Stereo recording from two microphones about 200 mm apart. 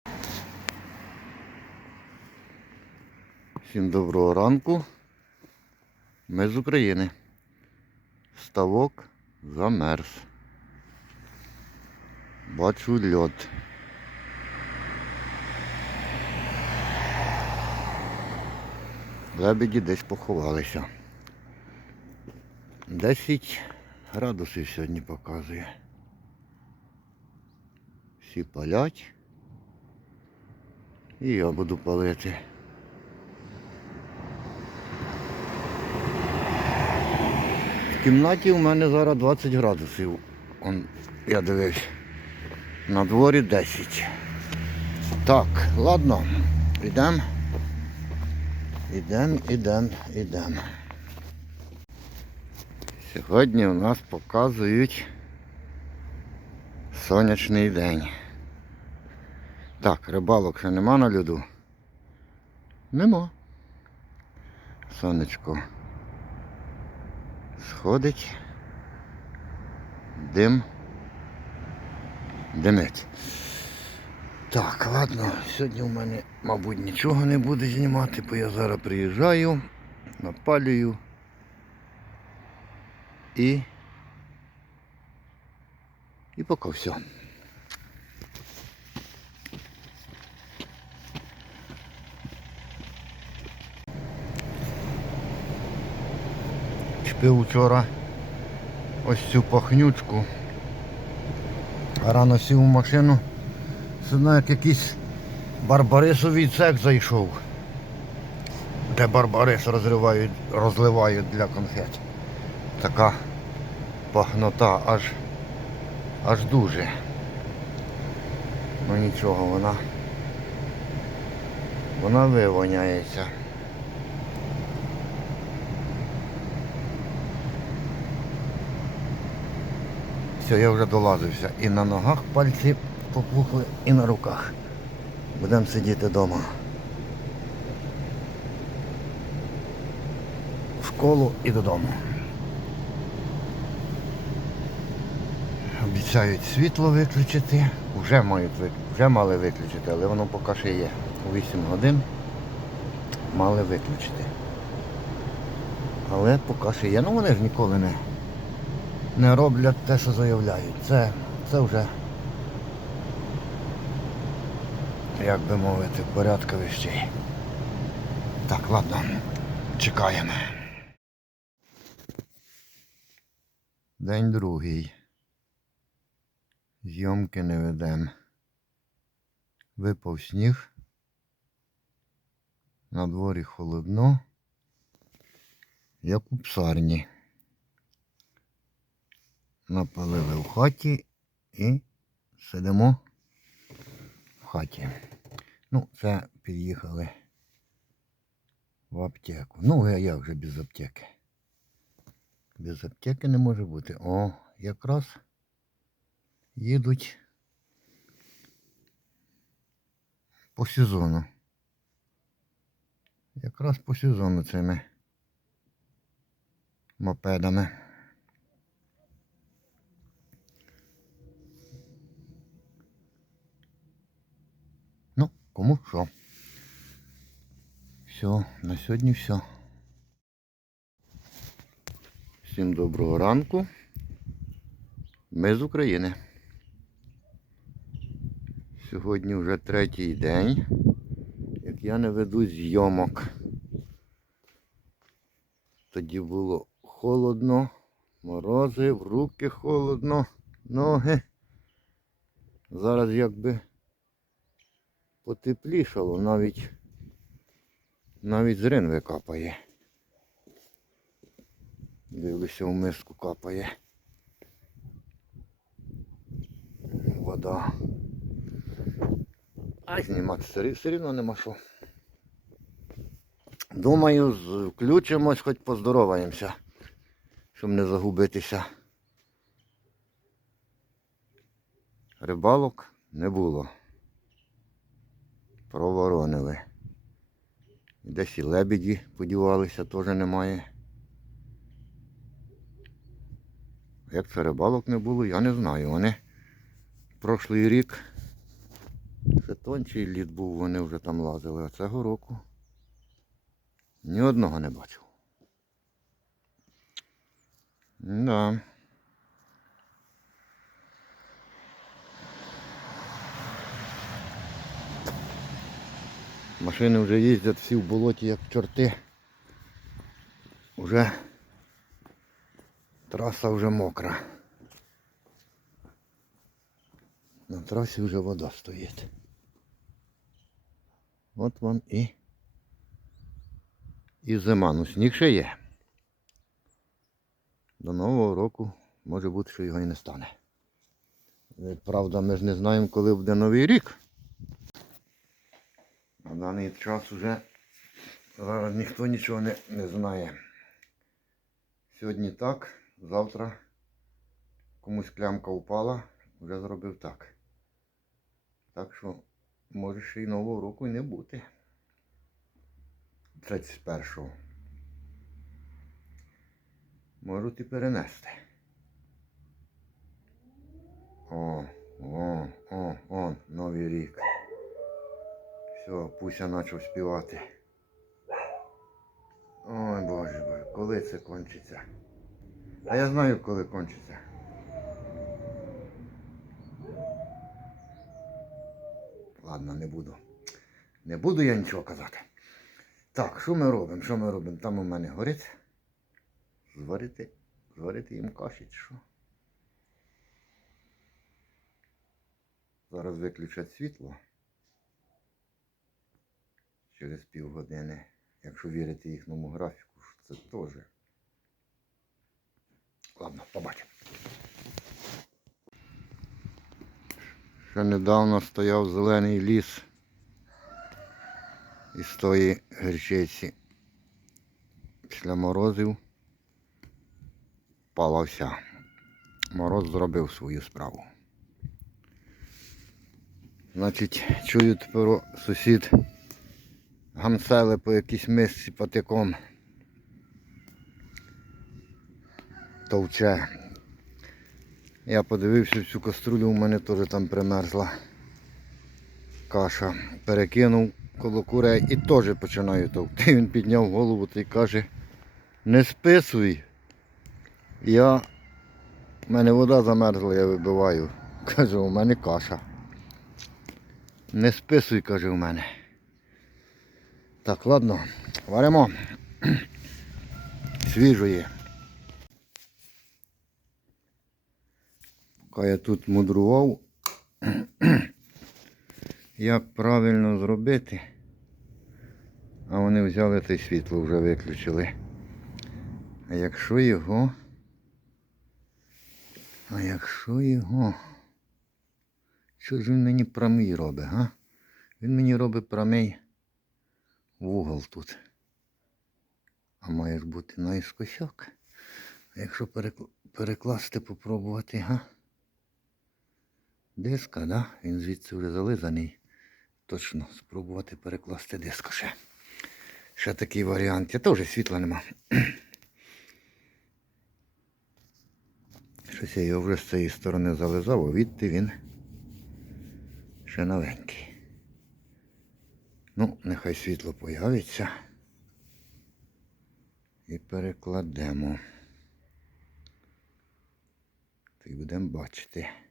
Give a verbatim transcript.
Всім доброго ранку. Ми з України. Ставок замерз. Бачу льод. Лебеді десь поховалися. десять градусів сьогодні показує. Всі палять. І я буду палити. В кімнаті у мене зараз двадцять градусів. Он, я дивився. На дворі десять. Так, ладно, йдемо. Ідемо, ідемо, ідемо. Сьогодні у нас показують сонячний день. Так, рибалок ще нема на льоду? Нема. Сонечко сходить, дим димить. Так, ладно, сьогодні у мене, мабуть, нічого не буде знімати, бо я зараз приїжджаю, напалюю і і поки все. Чпив вчора ось цю пахнючку, а рано сів у машину, сюди як якийсь барбарисовий цех зайшов, де барбарис розривають, розливають для конфет. Така пахнота аж, аж дуже. Ну нічого, вона, вона вивоняється. Все, я вже долазився. І на ногах пальці попухли, і на руках. Будемо сидіти вдома. В школу і додому. Обіцяють світло виключити. Вже мають, вже мали виключити, але воно поки ще є. У вісім годин мали виключити. Але поки ще є. Ну вони ж ніколи не, не роблять те, що заявляють. Це, це вже, як би мовити, порядка вещей. Так, ладно, чекаємо. День другий. Зйомки не ведемо. Випав сніг. На дворі холодно. Як у псарні. Напалили в хаті і сидимо в хаті. Ну, це під'їхали в аптеку. Ну, а як же без аптеки? Без аптеки не може бути. О, якраз їдуть по сезону. Якраз по сезону цими мопедами. Ну, кому що. Все, на сьогодні все. Всім доброго ранку. Ми з України. Сьогодні вже третій день, як я не веду зйомок. Тоді було холодно, морози, в руки холодно, ноги. Зараз якби потеплішало, навіть, навіть з ринви капає. Дивлюся, в миску капає вода. А знімати все рівно нема що. Думаю, включимось, хоч поздороваємося, щоб не загубитися Рибалок не було. Проворонили. Десь і лебеді подівалися, теж немає. Як це рибалок не було, я не знаю. Вони прошлий рік, це тончий лід був, вони вже там лазили, а цього року ні одного не бачив. Да. Машини вже їздять всі в болоті, як чорти. Уже траса вже мокра. На трасі вже вода стоїть. От вам і, і зима. Ну сніг ще є. До Нового року може бути, що його і не стане. Правда, ми ж не знаємо, коли буде Новий рік. На даний час вже зараз ніхто нічого не, не знає. Сьогодні так, завтра комусь клямка впала, вже зробив так. Так що може ще й Нового року і не бути. тридцять першого. Можуть і перенести. О, о, о, о, Новий рік. Все, Пуся почав співати. Ой, Боже Боже, коли це кончиться? А я знаю, коли кончиться. Ладно, не буду. Не буду я нічого казати. Так, що ми робимо? Що ми робимо? Там у мене горить. Зварити, зварити їм каші, чи що? Зараз виключать світло. Через півгодини, якщо вірити їхньому графіку, це теж. Ладно, побачимо. Ще недавно стояв зелений ліс із тої гірчиці. Після морозів впала вся. Мороз зробив свою справу. Значить, чую тепер сусід гамсели по якійсь мисці патиком. Товче. Я подивився в цю каструлю, у мене теж там примерзла каша. Перекинув коло курей і теж починаю товкти. Він підняв голову та й каже: не списуй. Я... У мене вода замерзла, я вибиваю. Каже, у мене каша. Не списуй, каже, у мене. Так, ладно, варимо свіжої. Поки я тут мудрував, як правильно зробити, а вони взяли те світло, вже виключили. А якщо його, а якщо його, що ж він мені прямий робить, га? Він мені робить прямий вугол тут. А має ж бути наіскосяк. А якщо перекласти, попробувати, га? Диска, да? Він звідси вже зализаний. Точно, спробувати перекласти диск ще. Ще такий варіант. Я теж світла нема. Щось я його вже з цієї сторони зализав, а відти він ще новенький. Ну, нехай світло появиться. І перекладемо. Та й будемо бачити.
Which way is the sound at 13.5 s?
70° left (ahead or behind).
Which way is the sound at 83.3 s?
Centre (ahead or behind).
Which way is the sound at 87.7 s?
20° left (ahead or behind).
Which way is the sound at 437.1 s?
10° left (ahead or behind).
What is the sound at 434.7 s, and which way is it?
Speech, centre (ahead or behind).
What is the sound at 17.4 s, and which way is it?
Vehicle, 10° right (ahead or behind).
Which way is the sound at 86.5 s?
20° left (ahead or behind).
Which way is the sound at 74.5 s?
25° left (ahead or behind).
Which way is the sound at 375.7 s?
10° left (ahead or behind).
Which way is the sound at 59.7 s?
Centre (ahead or behind).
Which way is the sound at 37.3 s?
45° left (ahead or behind).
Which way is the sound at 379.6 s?
15° left (ahead or behind).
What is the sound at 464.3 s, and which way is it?
Speech, 5° left (ahead or behind).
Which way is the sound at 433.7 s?
15° left (ahead or behind).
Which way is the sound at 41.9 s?
45° right (ahead or behind).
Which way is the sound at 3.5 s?
5° left (ahead or behind).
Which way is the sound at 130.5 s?
5° right (ahead or behind).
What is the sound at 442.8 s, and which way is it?
Speech, 20° left (ahead or behind).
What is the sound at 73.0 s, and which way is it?
Snort, 30° left (ahead or behind).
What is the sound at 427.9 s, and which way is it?
Speech, centre (ahead or behind).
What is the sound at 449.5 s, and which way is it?
Speech, 15° left (ahead or behind).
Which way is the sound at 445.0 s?
10° left (ahead or behind).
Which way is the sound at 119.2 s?
20° right (ahead or behind).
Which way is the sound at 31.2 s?
10° right (ahead or behind).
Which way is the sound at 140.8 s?
10° left (ahead or behind).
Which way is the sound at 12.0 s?
60° left (ahead or behind).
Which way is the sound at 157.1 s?
10° left (ahead or behind).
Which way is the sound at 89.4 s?
5° left (ahead or behind).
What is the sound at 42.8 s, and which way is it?
Speech, 10° left (ahead or behind).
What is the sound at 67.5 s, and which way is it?
Speech, 5° left (ahead or behind).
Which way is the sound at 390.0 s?
15° left (ahead or behind).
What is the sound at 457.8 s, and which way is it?
Speech, 5° left (ahead or behind).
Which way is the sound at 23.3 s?
10° right (ahead or behind).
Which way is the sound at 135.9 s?
Centre (ahead or behind).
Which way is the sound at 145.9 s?
Centre (ahead or behind).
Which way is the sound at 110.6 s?
15° left (ahead or behind).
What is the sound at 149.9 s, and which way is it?
Speech, 5° left (ahead or behind).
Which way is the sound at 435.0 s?
15° left (ahead or behind).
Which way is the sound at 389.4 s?
10° left (ahead or behind).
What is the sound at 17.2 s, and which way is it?
Vehicle, centre (ahead or behind).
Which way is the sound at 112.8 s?
15° left (ahead or behind).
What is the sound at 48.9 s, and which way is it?
Speech, 5° right (ahead or behind).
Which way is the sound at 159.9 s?
20° right (ahead or behind).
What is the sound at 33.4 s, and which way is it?
Vehicle, 20° right (ahead or behind).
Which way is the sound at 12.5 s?
Centre (ahead or behind).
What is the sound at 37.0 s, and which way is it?
Vehicle, 25° left (ahead or behind).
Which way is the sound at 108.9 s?
Centre (ahead or behind).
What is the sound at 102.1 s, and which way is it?
Speech, 30° left (ahead or behind).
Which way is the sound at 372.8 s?
10° left (ahead or behind).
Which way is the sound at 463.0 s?
30° left (ahead or behind).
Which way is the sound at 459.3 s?
5° left (ahead or behind).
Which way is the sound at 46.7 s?
Centre (ahead or behind).